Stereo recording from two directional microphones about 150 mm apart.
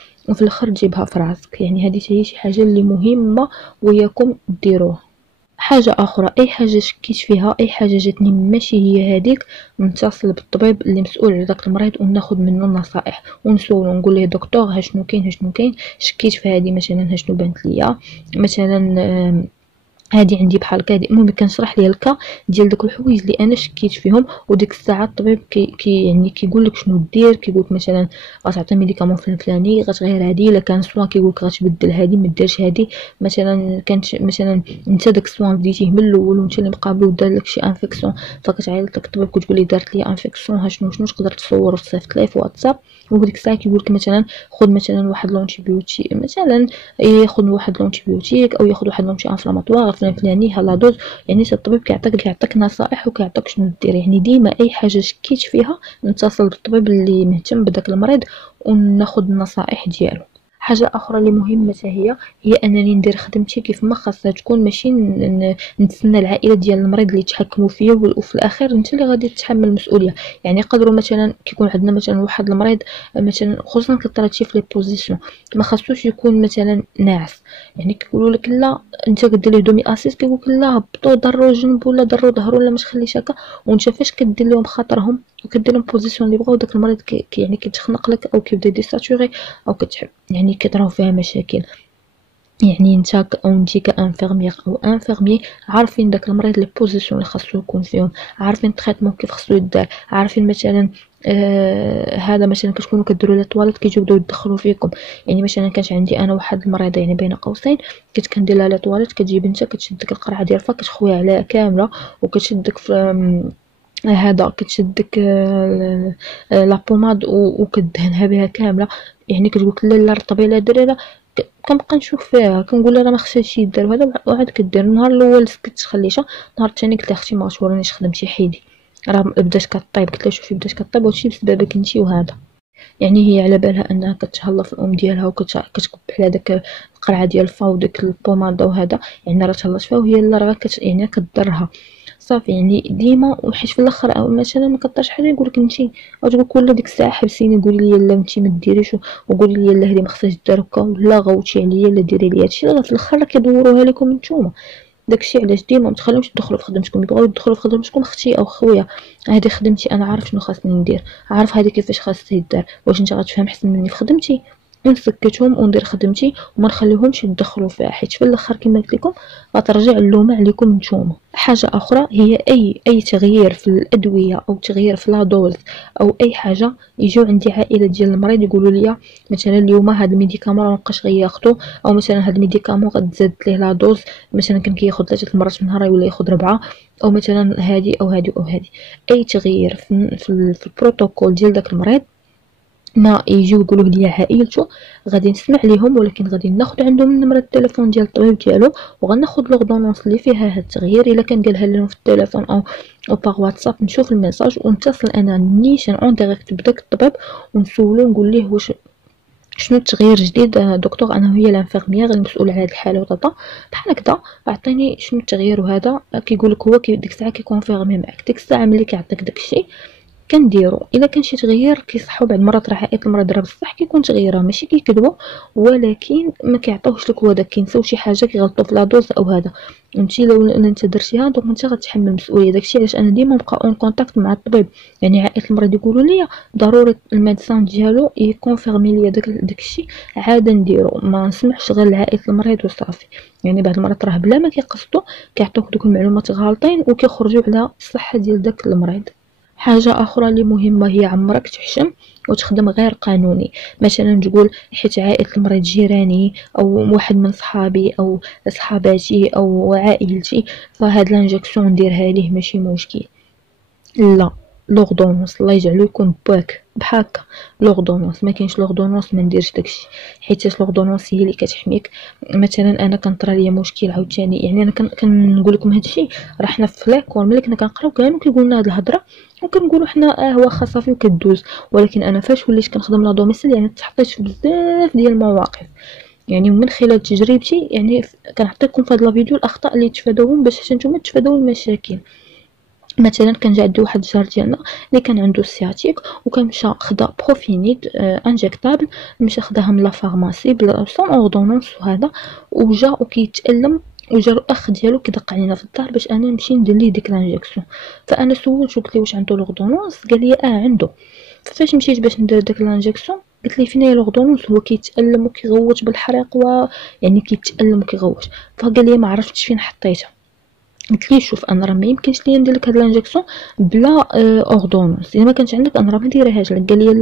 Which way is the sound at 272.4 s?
35° right (ahead or behind).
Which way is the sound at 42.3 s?
25° right (ahead or behind).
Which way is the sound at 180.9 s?
30° right (ahead or behind).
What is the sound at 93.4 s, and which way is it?
Speech, 30° right (ahead or behind).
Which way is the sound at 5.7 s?
30° right (ahead or behind).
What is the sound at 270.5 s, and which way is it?
Speech, 25° right (ahead or behind).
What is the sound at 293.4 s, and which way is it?
Speech, 30° right (ahead or behind).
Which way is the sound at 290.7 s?
25° right (ahead or behind).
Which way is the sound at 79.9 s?
35° right (ahead or behind).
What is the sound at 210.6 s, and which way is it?
Speech, 30° right (ahead or behind).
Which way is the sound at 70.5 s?
35° right (ahead or behind).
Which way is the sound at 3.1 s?
25° right (ahead or behind).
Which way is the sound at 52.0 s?
30° right (ahead or behind).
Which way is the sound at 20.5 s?
30° right (ahead or behind).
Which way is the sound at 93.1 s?
40° right (ahead or behind).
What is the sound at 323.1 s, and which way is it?
Speech, 25° right (ahead or behind).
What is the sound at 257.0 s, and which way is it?
Speech, 35° right (ahead or behind).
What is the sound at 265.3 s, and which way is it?
Speech, 30° right (ahead or behind).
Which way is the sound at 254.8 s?
25° right (ahead or behind).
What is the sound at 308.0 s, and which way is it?
Speech, 35° right (ahead or behind).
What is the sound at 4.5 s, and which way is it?
Speech, 15° right (ahead or behind).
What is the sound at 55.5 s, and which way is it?
Speech, 60° right (ahead or behind).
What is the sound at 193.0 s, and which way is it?
Speech, 30° right (ahead or behind).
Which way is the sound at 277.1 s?
25° right (ahead or behind).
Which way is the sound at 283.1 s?
30° right (ahead or behind).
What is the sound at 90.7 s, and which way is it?
Speech, 30° right (ahead or behind).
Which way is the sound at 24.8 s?
35° right (ahead or behind).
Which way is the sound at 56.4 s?
30° right (ahead or behind).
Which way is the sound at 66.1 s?
30° right (ahead or behind).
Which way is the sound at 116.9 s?
25° right (ahead or behind).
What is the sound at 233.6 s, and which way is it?
Speech, 30° right (ahead or behind).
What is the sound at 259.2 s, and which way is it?
Speech, 20° right (ahead or behind).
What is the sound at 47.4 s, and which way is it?
Speech, 25° right (ahead or behind).